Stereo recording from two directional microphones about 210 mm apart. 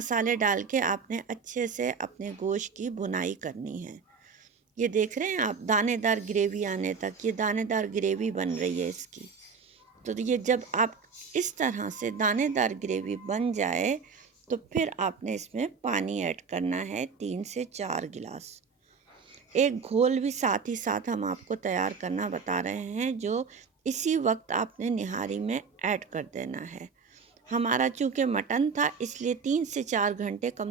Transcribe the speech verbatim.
मसाले डाल के आपने अच्छे से अपने गोश्त की भुनाई करनी है। ये देख रहे हैं आप, दानेदार ग्रेवी आने तक ये दानेदार ग्रेवी बन रही है इसकी। तो ये जब आप इस तरह से दानेदार ग्रेवी बन जाए तो फिर आपने इसमें पानी ऐड करना है, तीन से चार गिलास। एक घोल भी साथ ही साथ हम आपको तैयार करना बता रहे हैं, जो इसी वक्त आपने निहारी में ऐड कर देना है। हमारा चूँकि मटन था इसलिए तीन से चार घंटे कम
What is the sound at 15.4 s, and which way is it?
Speech, 35° right (ahead or behind).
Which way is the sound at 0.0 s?
40° right (ahead or behind).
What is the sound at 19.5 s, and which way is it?
Speech, 30° right (ahead or behind).